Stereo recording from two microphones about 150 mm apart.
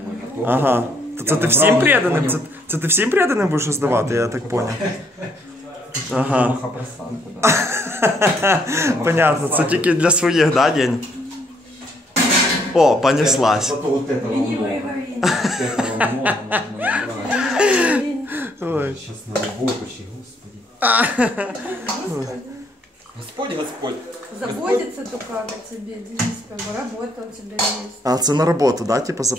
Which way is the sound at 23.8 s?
30° right (ahead or behind).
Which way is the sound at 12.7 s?
5° right (ahead or behind).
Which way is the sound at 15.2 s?
Centre (ahead or behind).